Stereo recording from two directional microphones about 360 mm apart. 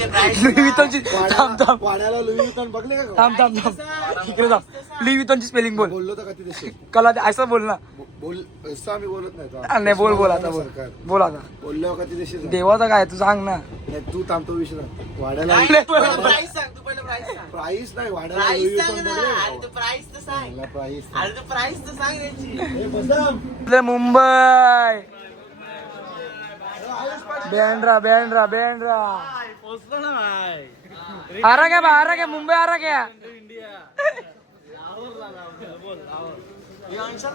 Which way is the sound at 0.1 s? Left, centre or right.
Centre.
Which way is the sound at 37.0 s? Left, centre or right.
Centre.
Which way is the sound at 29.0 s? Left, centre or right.
Centre.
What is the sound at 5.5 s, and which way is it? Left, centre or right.
A man's voice, centre.